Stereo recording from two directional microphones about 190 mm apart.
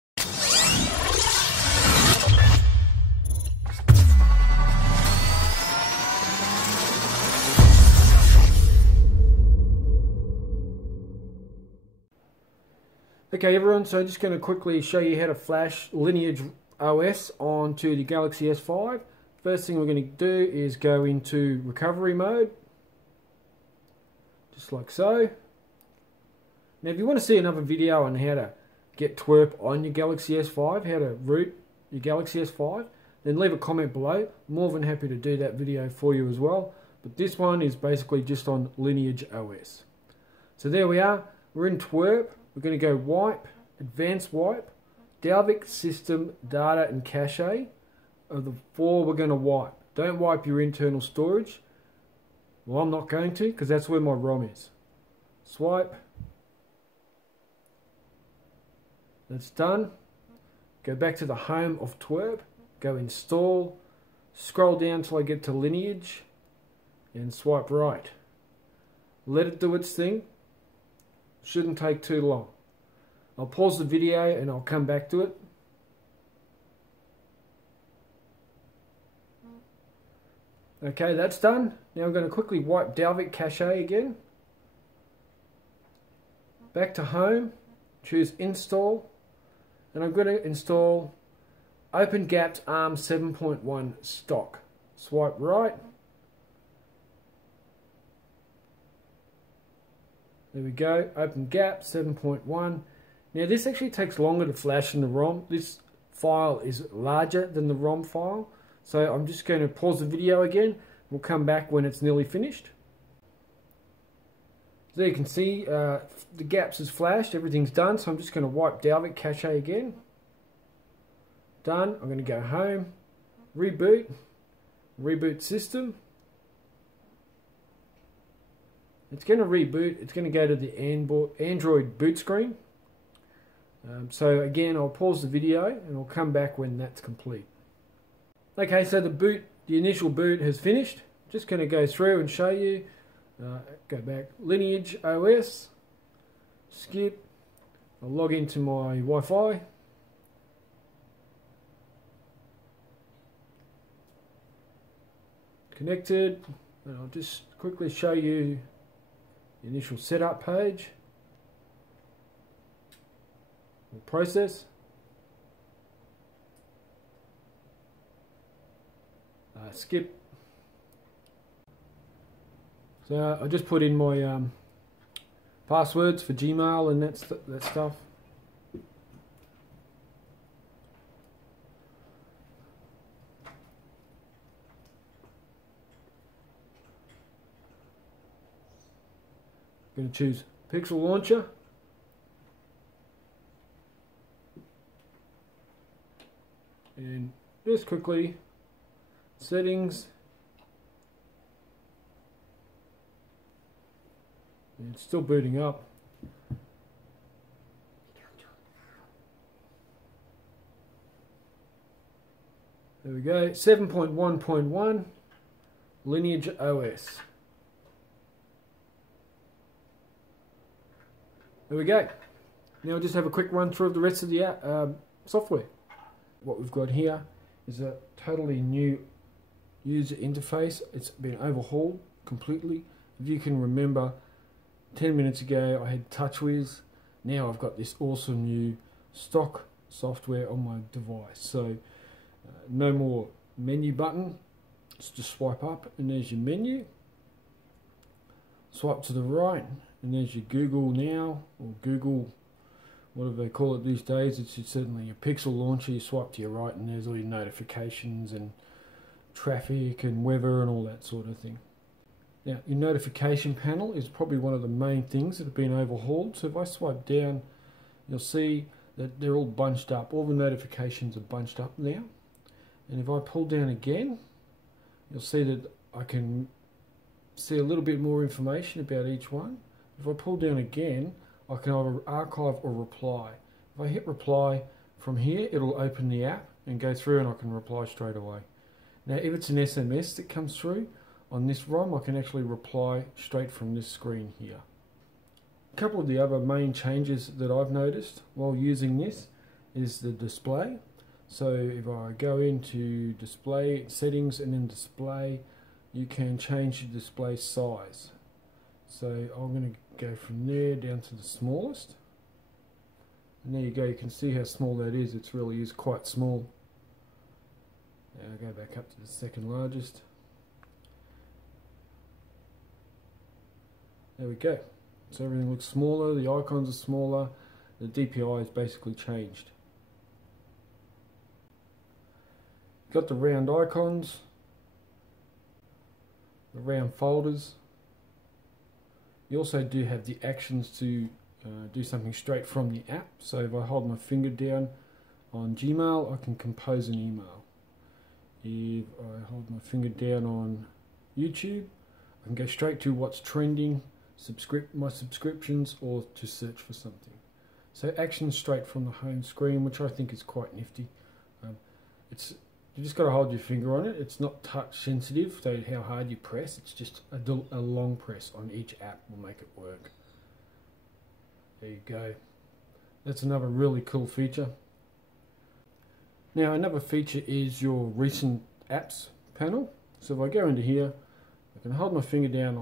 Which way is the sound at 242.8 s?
25° right (ahead or behind).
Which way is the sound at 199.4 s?
15° right (ahead or behind).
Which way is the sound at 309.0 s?
25° right (ahead or behind).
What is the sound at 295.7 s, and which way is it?
Speech, 20° right (ahead or behind).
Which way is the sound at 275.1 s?
25° right (ahead or behind).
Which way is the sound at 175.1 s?
20° right (ahead or behind).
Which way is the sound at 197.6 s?
15° right (ahead or behind).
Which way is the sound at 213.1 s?
15° right (ahead or behind).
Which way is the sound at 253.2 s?
25° right (ahead or behind).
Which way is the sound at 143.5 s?
15° right (ahead or behind).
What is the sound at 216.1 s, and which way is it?
Speech, 10° right (ahead or behind).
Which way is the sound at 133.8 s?
15° right (ahead or behind).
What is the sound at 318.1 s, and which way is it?
Speech, 25° right (ahead or behind).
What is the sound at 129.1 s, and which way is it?
Speech, 15° right (ahead or behind).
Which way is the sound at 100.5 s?
15° right (ahead or behind).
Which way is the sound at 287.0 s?
20° right (ahead or behind).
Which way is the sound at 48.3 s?
15° right (ahead or behind).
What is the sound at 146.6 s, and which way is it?
Speech, 15° right (ahead or behind).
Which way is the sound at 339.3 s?
20° right (ahead or behind).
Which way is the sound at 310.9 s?
25° right (ahead or behind).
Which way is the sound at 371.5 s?
20° right (ahead or behind).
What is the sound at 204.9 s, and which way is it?
Speech, 15° right (ahead or behind).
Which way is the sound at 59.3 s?
15° right (ahead or behind).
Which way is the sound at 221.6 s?
15° right (ahead or behind).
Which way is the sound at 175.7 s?
20° right (ahead or behind).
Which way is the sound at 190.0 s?
15° right (ahead or behind).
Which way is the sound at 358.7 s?
20° right (ahead or behind).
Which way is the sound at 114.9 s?
15° right (ahead or behind).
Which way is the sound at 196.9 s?
15° right (ahead or behind).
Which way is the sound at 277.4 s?
20° right (ahead or behind).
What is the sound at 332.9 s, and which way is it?
Speech, 20° right (ahead or behind).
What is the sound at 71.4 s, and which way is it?
Speech, 15° right (ahead or behind).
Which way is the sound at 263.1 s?
25° right (ahead or behind).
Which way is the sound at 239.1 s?
25° right (ahead or behind).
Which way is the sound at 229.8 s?
25° right (ahead or behind).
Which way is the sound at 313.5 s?
20° right (ahead or behind).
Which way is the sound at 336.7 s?
20° right (ahead or behind).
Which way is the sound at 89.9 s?
15° right (ahead or behind).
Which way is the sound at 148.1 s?
15° right (ahead or behind).